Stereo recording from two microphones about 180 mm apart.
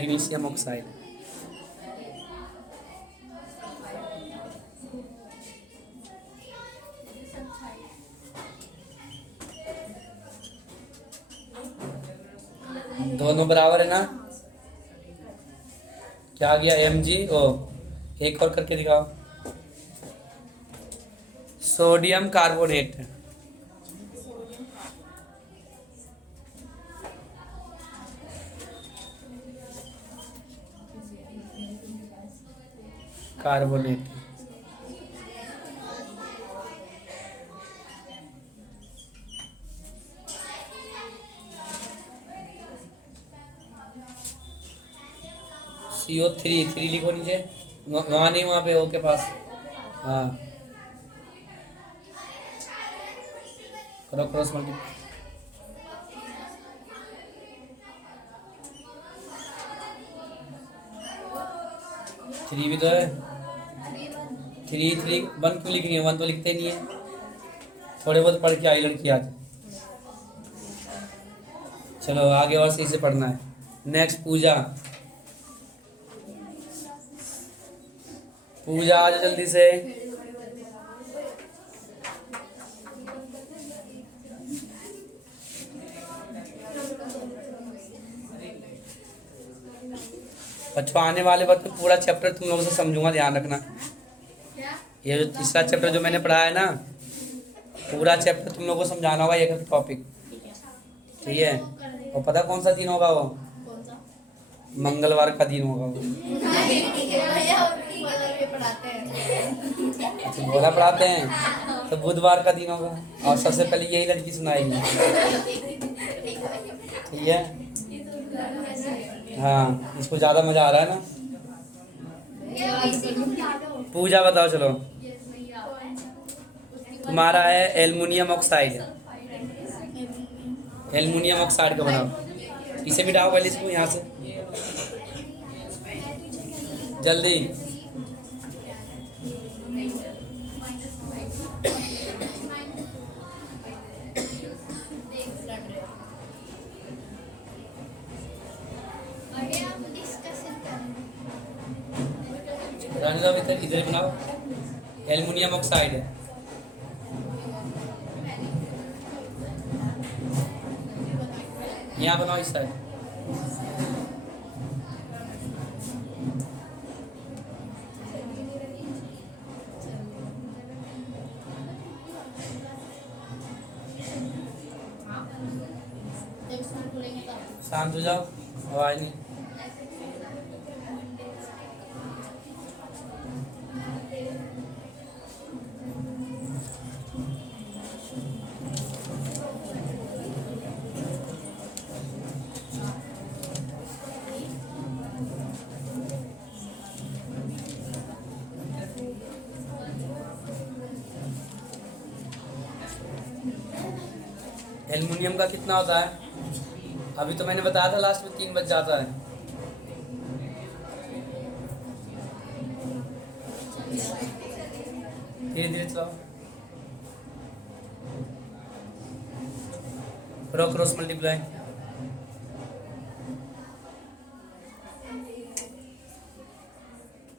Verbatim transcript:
magnesium oxide. दोनों बराबर है ना? क्या आ गया? एम जी ओ एक और करके दिखाओ। Sodium carbonate carbonate C O three three लिखो नीचे, वहाँ नहीं, वहाँ पे ओ के पास। हाँ करो क्रॉस मल्टीप्लाई। थ्री भी तो है, थ्री थ्री वन क्यों लिखनी है? वन तो लिखते नहीं है। थोड़े बहुत पढ़ के आई लड़की आज। चलो आगे और सही से पढ़ना है। नेक्स्ट पूजा। पूजा आज जल्दी से। अच्छा आने वाले वक्त में पूरा चैप्टर तुम लोगों से समझूंगा, ध्यान रखना। ये जो तीसरा चैप्टर जो मैंने पढ़ा है ना, पूरा चैप्टर तुम लोगों को समझाना होगा, एक टॉपिक, ठीक है? और पता कौन सा दिन होगा वो? मंगलवार का दिन होगा वो। अच्छा बोला पढ़ाते हैं तो बुधवार का दिन होगा, और सबसे पहले यही लड़की सुनाएगी, ठीक है? हाँ इसको ज़्यादा मज़ा आ रहा है ना। पूजा बताओ। चलो तुम्हारा है एल्युमिनियम ऑक्साइड। एल्युमिनियम ऑक्साइड का बनाओ। इसे मिटाओ पहले, इसको यहाँ से जल्दी। इधर इधर बनाओ। एल्युमिनियम ऑक्साइड है। यहाँ बनाओ इस साइड। शांत हो जाओ, आवाज नहीं। एल्युमिनियम का कितना होता है? अभी तो मैंने बताया था लास्ट में तीन बज जाता है। धीरे धीरे चलाओ। करो क्रॉस मल्टीप्लाई।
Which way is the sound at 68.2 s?
25° right (ahead or behind).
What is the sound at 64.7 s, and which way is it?
A man's voice, 30° right (ahead or behind).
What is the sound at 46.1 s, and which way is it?
A man's voice, 35° right (ahead or behind).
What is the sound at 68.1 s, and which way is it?
Speech, 25° right (ahead or behind).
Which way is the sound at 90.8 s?
5° left (ahead or behind).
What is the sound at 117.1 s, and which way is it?
A man's voice, 20° right (ahead or behind).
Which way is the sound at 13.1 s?
30° right (ahead or behind).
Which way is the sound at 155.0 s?
35° right (ahead or behind).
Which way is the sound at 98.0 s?
5° right (ahead or behind).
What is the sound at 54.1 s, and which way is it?
A man's voice, 30° right (ahead or behind).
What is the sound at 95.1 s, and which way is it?
A man's voice, 5° left (ahead or behind).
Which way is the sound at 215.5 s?
20° right (ahead or behind).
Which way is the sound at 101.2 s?
15° right (ahead or behind).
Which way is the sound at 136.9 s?
25° right (ahead or behind).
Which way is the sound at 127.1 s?
10° right (ahead or behind).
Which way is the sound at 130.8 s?
40° right (ahead or behind).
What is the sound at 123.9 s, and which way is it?
Speech, 10° right (ahead or behind).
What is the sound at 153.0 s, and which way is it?
A man's voice, 25° right (ahead or behind).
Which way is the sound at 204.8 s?
15° right (ahead or behind).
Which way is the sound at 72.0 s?
35° right (ahead or behind).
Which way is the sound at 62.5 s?
30° right (ahead or behind).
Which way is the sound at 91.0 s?
5° left (ahead or behind).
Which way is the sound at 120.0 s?
20° right (ahead or behind).